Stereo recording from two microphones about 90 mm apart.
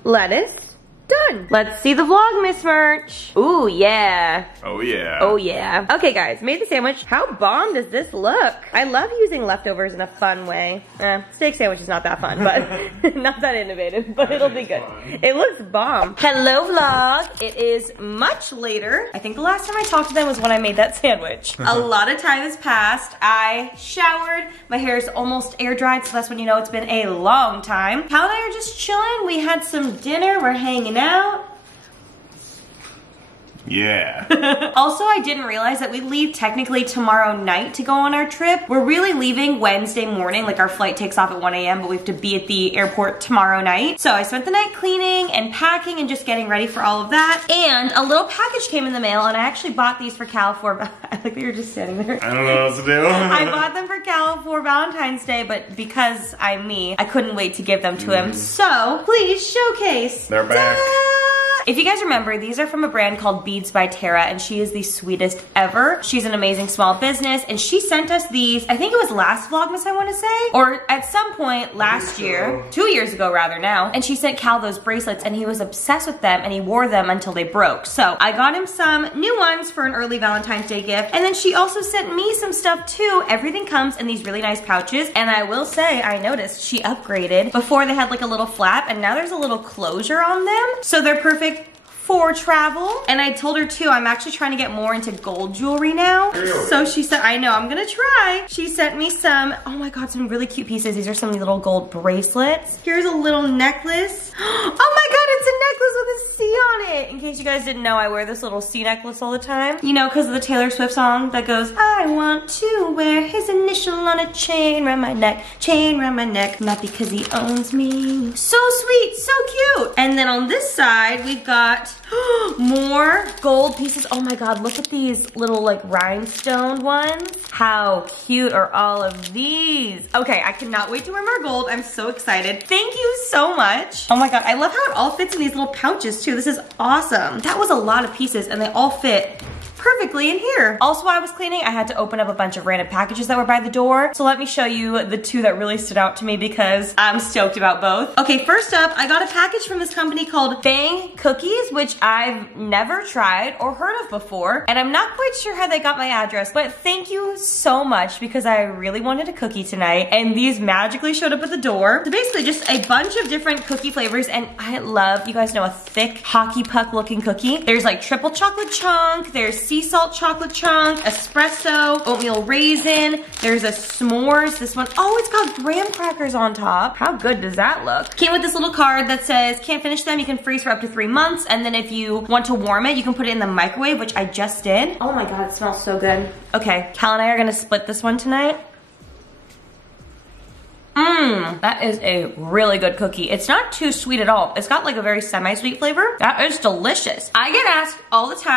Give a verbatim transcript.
lettuce, done. Let's see the Vlogmas merch. Ooh, yeah. Oh, yeah. Oh, yeah. Okay, guys, made the sandwich. How bomb does this look? I love using leftovers in a fun way. Eh, steak sandwich is not that fun, but not that innovative, but it'll be good. Fun. It looks bomb. Hello, vlog. It is much later. I think the last time I talked to them was when I made that sandwich. A lot of time has passed. I showered. My hair is almost air dried, so that's when you know it's been a long time. Cal and I are just chilling. We had some dinner. We're hanging out. Yeah. Also, I didn't realize that we leave technically tomorrow night to go on our trip. We're really leaving Wednesday morning, like our flight takes off at one A M, but we have to be at the airport tomorrow night. So I spent the night cleaning and packing and just getting ready for all of that. And a little package came in the mail, and I actually bought these for Cal for, I think you were just standing there. I don't know what to do. I bought them for Cal for Valentine's Day, but because I'm me, I couldn't wait to give them to mm. him. So please showcase. They're back. If you guys remember, these are from a brand called Beads by Tara, and she is the sweetest ever. She's an amazing small business, and she sent us these, I think it was last Vlogmas, I want to say, or at some point last year, two years ago rather now, and she sent Cal those bracelets, and he was obsessed with them, and he wore them until they broke. So I got him some new ones for an early Valentine's Day gift, and then she also sent me some stuff too. Everything comes in these really nice pouches, and I will say, I noticed she upgraded. Before they had like a little flap, and now there's a little closure on them, so they're perfect for travel. And I told her too, I'm actually trying to get more into gold jewelry now. Really? So she said, I know, I'm gonna try. She sent me some, oh my God, some really cute pieces. These are some little gold bracelets. Here's a little necklace. Oh my God, it's a necklace with a C on it. In case you guys didn't know, I wear this little C necklace all the time. You know, because of the Taylor Swift song that goes, I want to wear his initial on a chain around my neck, chain around my neck, not because he owns me. So sweet, so cute. And then on this side, we've got more gold pieces. Oh my God, look at these little like rhinestone ones. How cute are all of these? Okay, I cannot wait to wear more gold. I'm so excited. Thank you so much. Oh my God, I love how it all fits in these little pouches too. This is awesome. That was a lot of pieces and they all fit perfectly in here. Also, while I was cleaning, I had to open up a bunch of random packages that were by the door. So let me show you the two that really stood out to me because I'm stoked about both. Okay, first up, I got a package from this company called Bang Cookies, which I've never tried or heard of before. And I'm not quite sure how they got my address, but thank you so much because I really wanted a cookie tonight. And these magically showed up at the door. So basically just a bunch of different cookie flavors. And I love, you guys know, a thick hockey puck looking cookie. There's like triple chocolate chunk. There's sea salt chocolate chunk, espresso, oatmeal raisin. There's a s'mores, this one. Oh, it's got graham crackers on top. How good does that look? Came with this little card that says, can't finish them, you can freeze for up to three months. And then if you want to warm it, you can put it in the microwave, which I just did. Oh my God, it smells so good. Okay, Cal and I are gonna split this one tonight. Mmm, that is a really good cookie. It's not too sweet at all. It's got like a very semi-sweet flavor. That is delicious. I get asked all the time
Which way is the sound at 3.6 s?
10° left (ahead or behind).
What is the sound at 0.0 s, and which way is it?
A woman's voice, 20° right (ahead or behind).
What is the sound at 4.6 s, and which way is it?
Speech, centre (ahead or behind).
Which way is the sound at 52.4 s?
20° right (ahead or behind).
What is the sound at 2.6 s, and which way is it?
Speech, 5° right (ahead or behind).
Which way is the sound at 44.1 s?
5° left (ahead or behind).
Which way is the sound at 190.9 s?
5° left (ahead or behind).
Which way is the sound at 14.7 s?
20° right (ahead or behind).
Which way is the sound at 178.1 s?
10° left (ahead or behind).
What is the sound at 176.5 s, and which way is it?
Speech, 20° left (ahead or behind).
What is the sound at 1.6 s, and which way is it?
A woman's voice, 15° left (ahead or behind).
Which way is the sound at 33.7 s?
20° right (ahead or behind).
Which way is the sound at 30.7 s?
15° left (ahead or behind).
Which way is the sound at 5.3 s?
20° right (ahead or behind).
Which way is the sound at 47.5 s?
15° left (ahead or behind).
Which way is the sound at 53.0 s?
15° left (ahead or behind).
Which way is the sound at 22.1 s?
10° left (ahead or behind).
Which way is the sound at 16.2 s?
15° left (ahead or behind).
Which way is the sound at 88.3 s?
10° left (ahead or behind).